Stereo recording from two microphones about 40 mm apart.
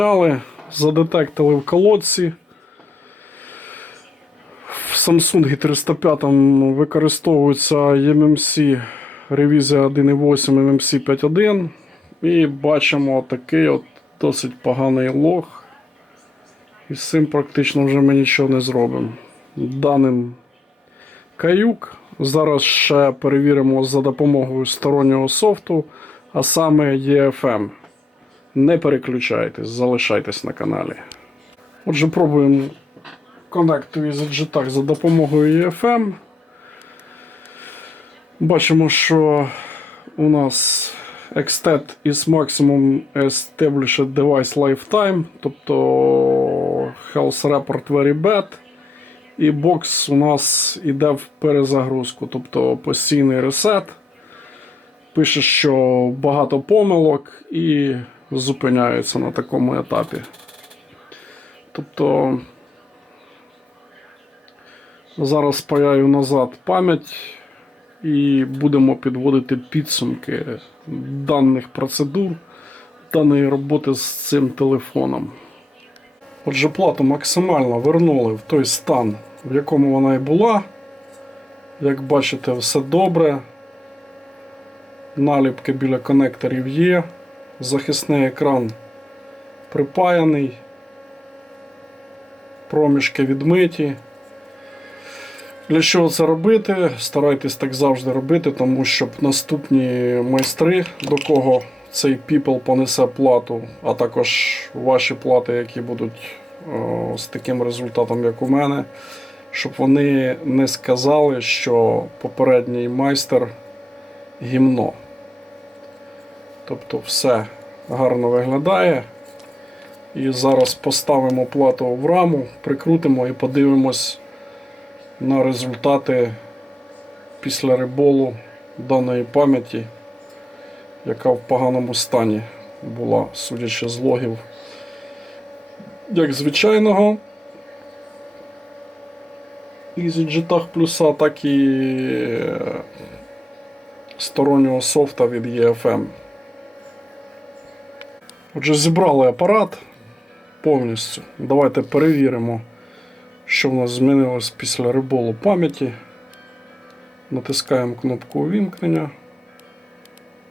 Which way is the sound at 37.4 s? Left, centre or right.
Left.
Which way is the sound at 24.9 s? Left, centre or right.
Left.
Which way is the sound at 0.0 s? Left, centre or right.
Centre.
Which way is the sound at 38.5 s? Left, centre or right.
Left.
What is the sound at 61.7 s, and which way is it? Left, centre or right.
Speech, left.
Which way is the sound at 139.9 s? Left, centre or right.
Left.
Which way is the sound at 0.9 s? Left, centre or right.
Left.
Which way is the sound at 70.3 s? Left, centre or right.
Centre.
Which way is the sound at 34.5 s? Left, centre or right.
Left.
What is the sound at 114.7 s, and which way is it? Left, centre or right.
Speech, centre.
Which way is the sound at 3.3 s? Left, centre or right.
Left.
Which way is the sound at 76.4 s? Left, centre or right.
Centre.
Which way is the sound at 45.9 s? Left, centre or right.
Left.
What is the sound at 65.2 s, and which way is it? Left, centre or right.
Speech, left.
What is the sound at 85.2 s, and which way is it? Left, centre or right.
Speech, centre.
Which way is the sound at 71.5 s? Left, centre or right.
Left.